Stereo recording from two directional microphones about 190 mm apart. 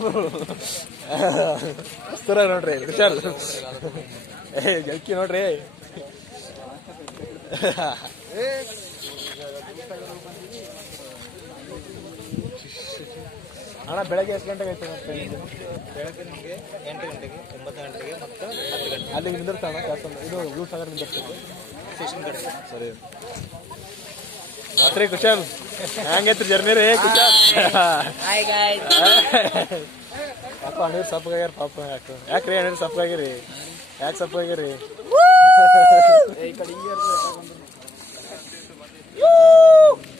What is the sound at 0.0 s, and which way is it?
Speech, 30° left (ahead or behind).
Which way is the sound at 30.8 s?
20° left (ahead or behind).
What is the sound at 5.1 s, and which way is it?
A man's voice, 30° left (ahead or behind).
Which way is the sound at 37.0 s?
15° left (ahead or behind).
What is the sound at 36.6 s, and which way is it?
Speech, 35° left (ahead or behind).